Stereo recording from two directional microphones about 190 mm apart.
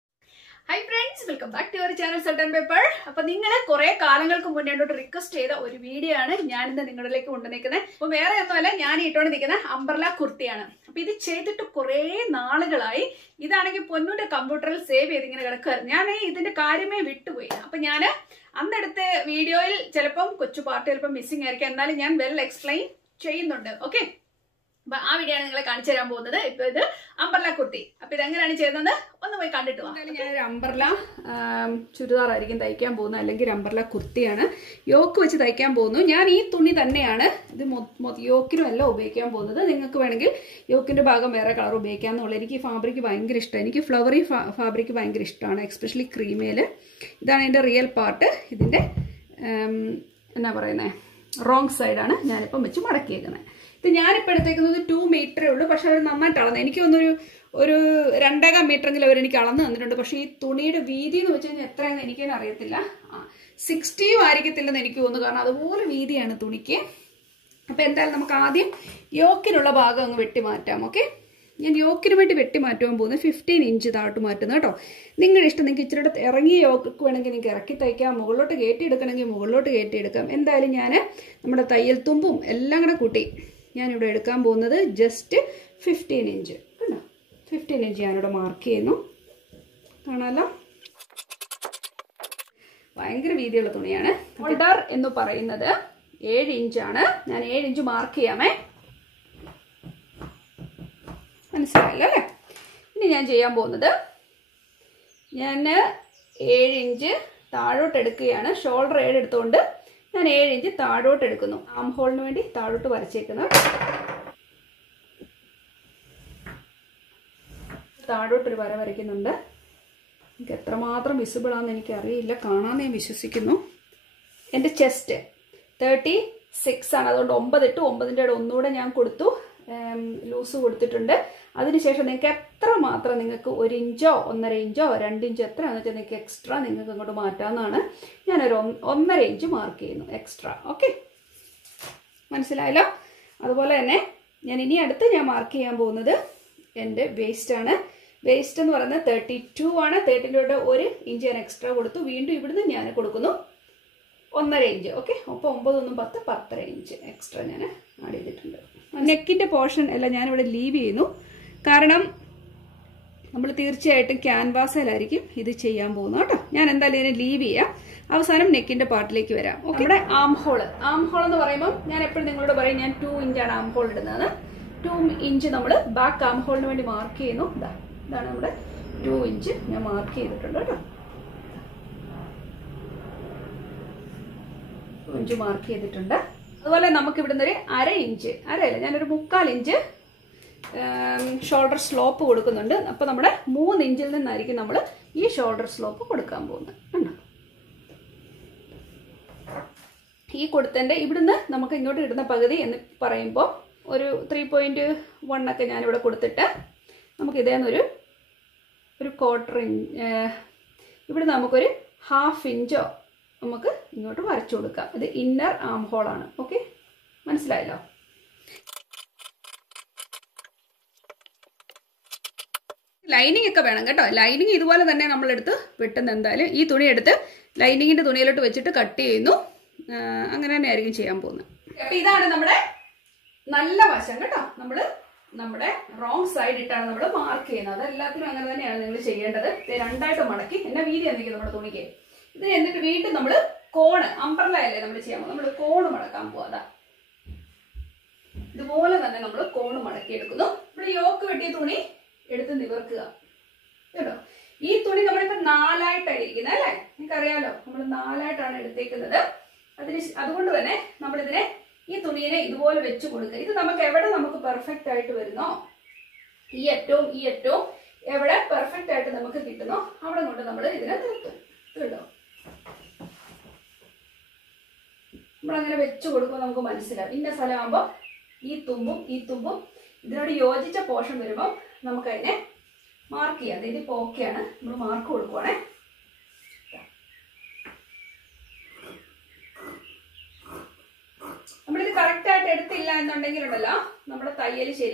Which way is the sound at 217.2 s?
25° left (ahead or behind).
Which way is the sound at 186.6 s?
20° left (ahead or behind).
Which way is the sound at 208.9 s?
25° left (ahead or behind).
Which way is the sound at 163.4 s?
35° left (ahead or behind).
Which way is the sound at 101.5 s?
40° left (ahead or behind).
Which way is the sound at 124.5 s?
30° left (ahead or behind).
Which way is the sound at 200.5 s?
25° left (ahead or behind).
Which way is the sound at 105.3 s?
25° left (ahead or behind).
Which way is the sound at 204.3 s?
25° left (ahead or behind).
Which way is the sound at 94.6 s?
20° left (ahead or behind).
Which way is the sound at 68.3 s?
55° left (ahead or behind).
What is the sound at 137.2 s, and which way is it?
A woman's voice, 25° left (ahead or behind).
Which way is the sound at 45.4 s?
45° left (ahead or behind).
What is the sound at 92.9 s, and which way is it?
A woman's voice, 50° left (ahead or behind).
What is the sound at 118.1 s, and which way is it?
A woman's voice, 25° left (ahead or behind).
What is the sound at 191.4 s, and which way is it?
A woman's voice, 35° left (ahead or behind).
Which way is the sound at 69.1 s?
40° left (ahead or behind).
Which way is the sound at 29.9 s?
50° left (ahead or behind).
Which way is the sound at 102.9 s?
25° left (ahead or behind).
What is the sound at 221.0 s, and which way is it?
Typing, centre (ahead or behind).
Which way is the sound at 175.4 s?
25° left (ahead or behind).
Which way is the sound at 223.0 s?
55° left (ahead or behind).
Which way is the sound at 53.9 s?
45° left (ahead or behind).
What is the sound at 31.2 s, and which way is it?
A woman's voice, 25° left (ahead or behind).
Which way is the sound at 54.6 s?
55° left (ahead or behind).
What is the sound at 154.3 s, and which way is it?
Speech, 35° left (ahead or behind).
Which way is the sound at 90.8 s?
Centre (ahead or behind).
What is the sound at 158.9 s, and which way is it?
A woman's voice, 35° left (ahead or behind).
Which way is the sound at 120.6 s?
25° left (ahead or behind).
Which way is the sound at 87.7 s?
45° left (ahead or behind).